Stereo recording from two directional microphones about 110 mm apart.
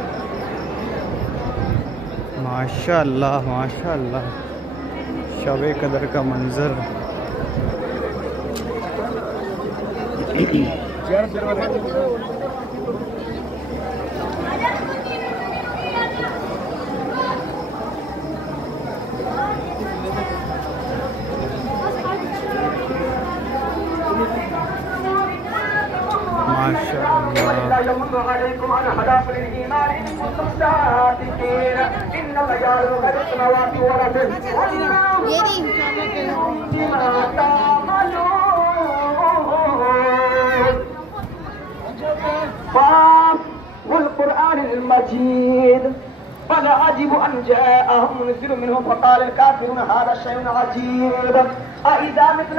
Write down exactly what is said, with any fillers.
माशाअल्लाह माशाअल्लाह, शब-ए कदर का मंजर। मजीद फला अजीब अन जाअहुम मुनज़िरुम मिनहुम फक़ाल अल काफ़िरून हाज़ा शैउन अजीब।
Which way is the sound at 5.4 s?
20° left (ahead or behind).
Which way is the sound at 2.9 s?
Centre (ahead or behind).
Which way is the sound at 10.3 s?
60° left (ahead or behind).